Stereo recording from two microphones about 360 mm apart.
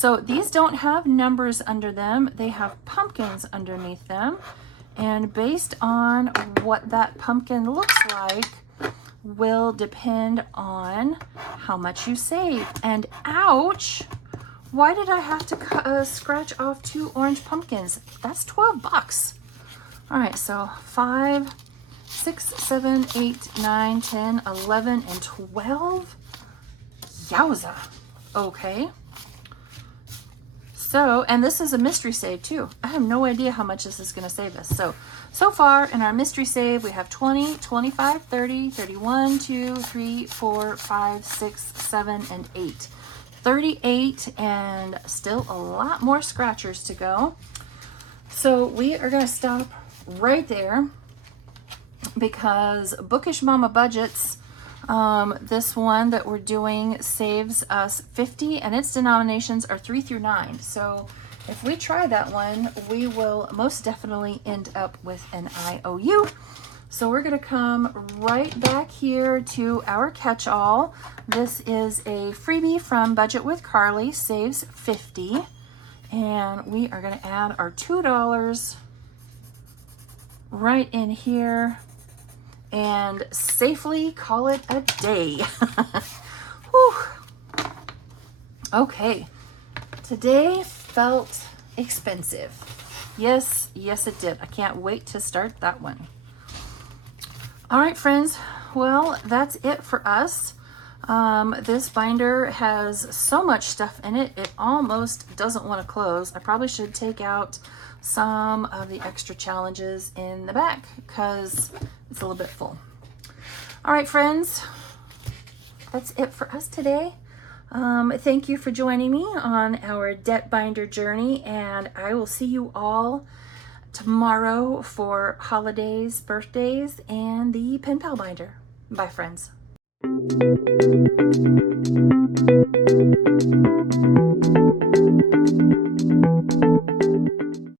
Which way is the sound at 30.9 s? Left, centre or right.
Centre.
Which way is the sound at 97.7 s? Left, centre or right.
Centre.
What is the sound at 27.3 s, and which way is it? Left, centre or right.
Speech, centre.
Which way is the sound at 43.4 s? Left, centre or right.
Centre.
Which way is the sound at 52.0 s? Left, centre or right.
Centre.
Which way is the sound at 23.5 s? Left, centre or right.
Centre.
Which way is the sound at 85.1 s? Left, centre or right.
Centre.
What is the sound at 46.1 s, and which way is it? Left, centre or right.
Speech, centre.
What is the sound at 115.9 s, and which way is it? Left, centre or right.
Speech, centre.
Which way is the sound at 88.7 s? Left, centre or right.
Centre.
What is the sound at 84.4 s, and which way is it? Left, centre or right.
Speech, right.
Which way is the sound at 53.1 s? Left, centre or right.
Centre.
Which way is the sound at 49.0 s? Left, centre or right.
Centre.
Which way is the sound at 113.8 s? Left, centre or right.
Centre.